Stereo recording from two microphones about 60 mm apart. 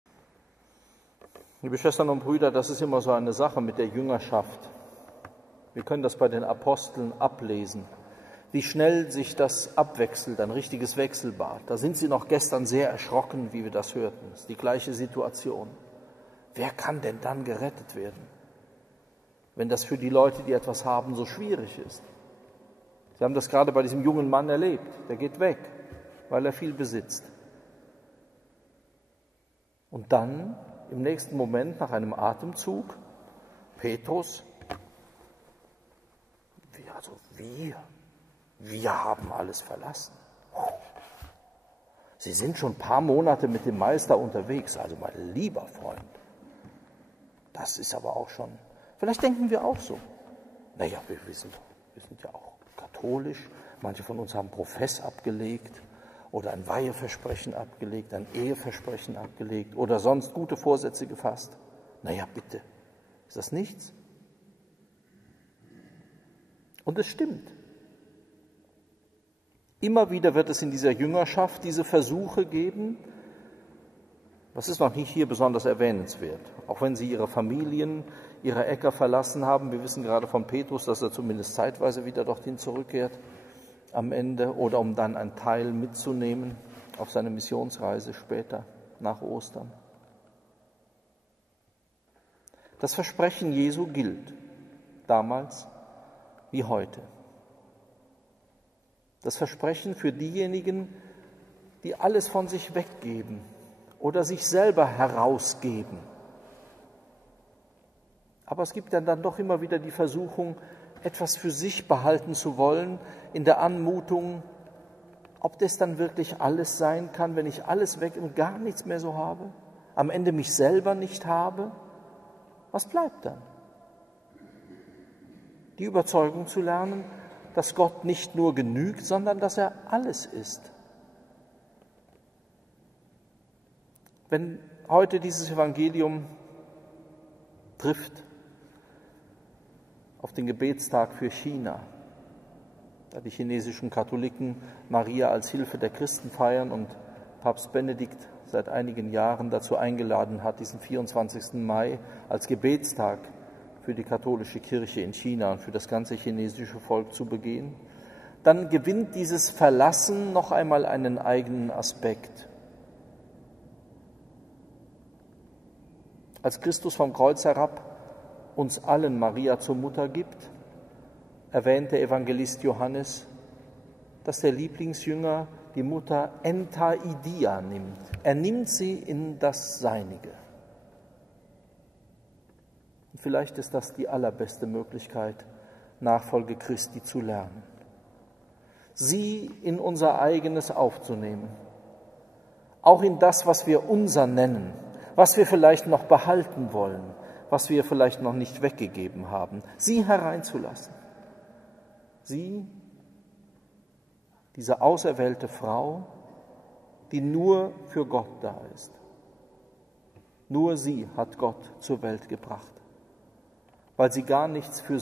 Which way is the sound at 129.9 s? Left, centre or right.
Right.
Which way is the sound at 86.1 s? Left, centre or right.
Right.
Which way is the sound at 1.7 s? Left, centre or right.
Centre.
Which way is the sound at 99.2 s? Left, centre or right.
Right.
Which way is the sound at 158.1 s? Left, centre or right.
Right.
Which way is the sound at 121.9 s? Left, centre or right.
Centre.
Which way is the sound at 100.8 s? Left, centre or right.
Right.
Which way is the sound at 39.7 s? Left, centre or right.
Right.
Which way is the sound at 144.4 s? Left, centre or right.
Centre.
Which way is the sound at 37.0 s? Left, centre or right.
Right.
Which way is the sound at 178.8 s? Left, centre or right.
Right.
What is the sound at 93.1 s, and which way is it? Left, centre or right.
Speech, right.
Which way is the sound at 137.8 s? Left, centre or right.
Right.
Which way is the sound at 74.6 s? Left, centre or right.
Right.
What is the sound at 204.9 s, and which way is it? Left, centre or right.
A man's voice, right.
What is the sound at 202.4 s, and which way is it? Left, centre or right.
A man's voice, right.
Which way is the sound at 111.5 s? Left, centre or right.
Right.